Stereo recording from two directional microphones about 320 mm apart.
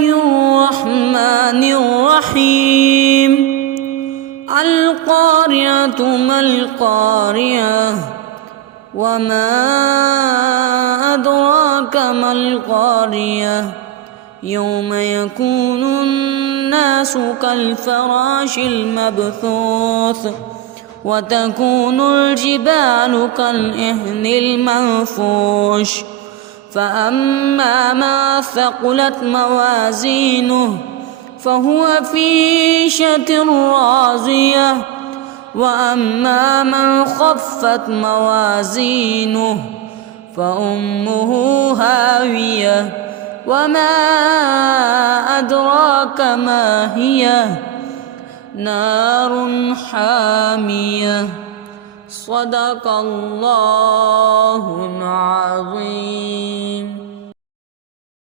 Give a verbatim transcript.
الرحمن الرحيم القارعة ما القارعة وما أدراك ما القارعة يوم يكون الناس كالفراش المبثوث وتكون الجبال كالعهن المنفوش فأما ما ثقلت موازينه فهو في عيشة راضية وأما من خفت موازينه فأمه هاوية وما أدراك ما هي نار حامية صدق الله العظيم.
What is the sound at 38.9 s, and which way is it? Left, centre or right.
Mantra, left.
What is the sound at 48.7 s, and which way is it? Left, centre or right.
Mantra, left.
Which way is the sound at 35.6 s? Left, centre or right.
Left.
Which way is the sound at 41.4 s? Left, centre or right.
Left.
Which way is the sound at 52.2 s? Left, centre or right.
Left.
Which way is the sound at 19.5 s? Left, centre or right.
Left.